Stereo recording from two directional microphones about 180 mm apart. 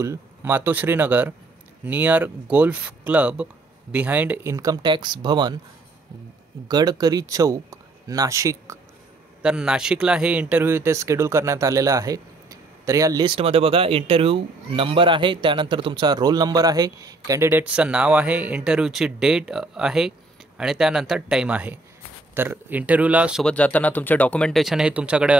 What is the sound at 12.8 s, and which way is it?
Speech, 20° right (ahead or behind).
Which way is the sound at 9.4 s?
5° right (ahead or behind).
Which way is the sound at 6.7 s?
20° right (ahead or behind).